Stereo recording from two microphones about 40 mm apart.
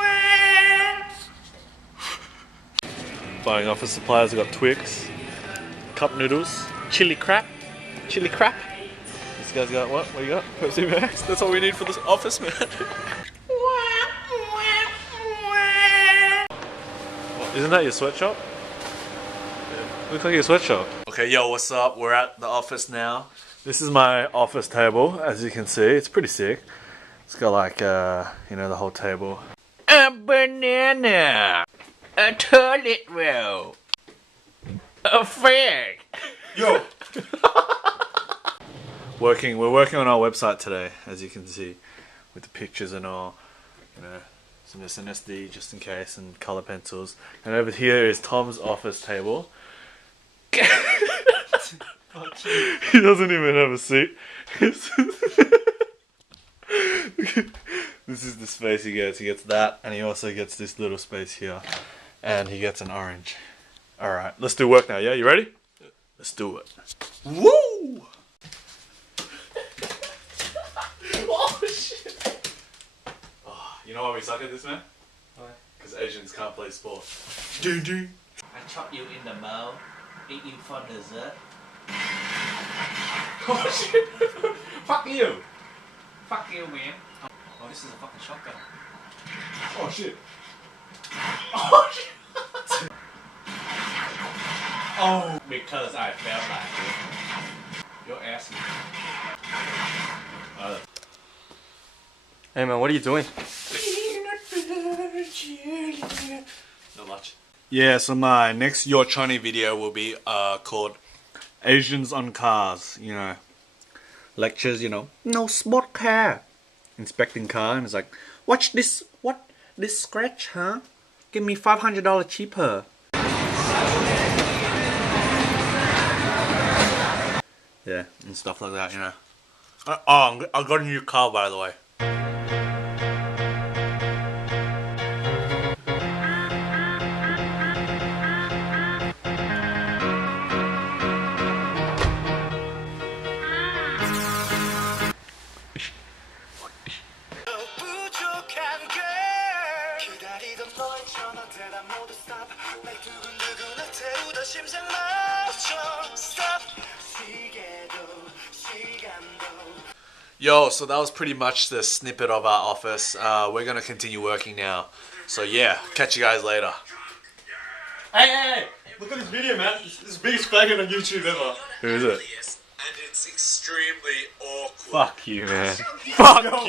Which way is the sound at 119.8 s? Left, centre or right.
Centre.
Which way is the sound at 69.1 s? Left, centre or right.
Centre.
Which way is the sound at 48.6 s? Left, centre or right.
Right.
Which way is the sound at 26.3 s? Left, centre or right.
Right.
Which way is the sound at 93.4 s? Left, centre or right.
Centre.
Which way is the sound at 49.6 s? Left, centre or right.
Centre.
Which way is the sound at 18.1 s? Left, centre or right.
Centre.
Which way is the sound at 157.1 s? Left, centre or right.
Left.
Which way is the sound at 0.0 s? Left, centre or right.
Centre.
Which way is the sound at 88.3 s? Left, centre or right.
Centre.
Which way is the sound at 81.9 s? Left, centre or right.
Centre.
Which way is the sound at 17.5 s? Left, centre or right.
Centre.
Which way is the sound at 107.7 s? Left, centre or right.
Centre.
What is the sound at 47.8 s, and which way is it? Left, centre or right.
Speech, right.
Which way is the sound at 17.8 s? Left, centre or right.
Centre.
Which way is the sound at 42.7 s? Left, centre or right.
Centre.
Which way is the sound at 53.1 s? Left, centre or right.
Centre.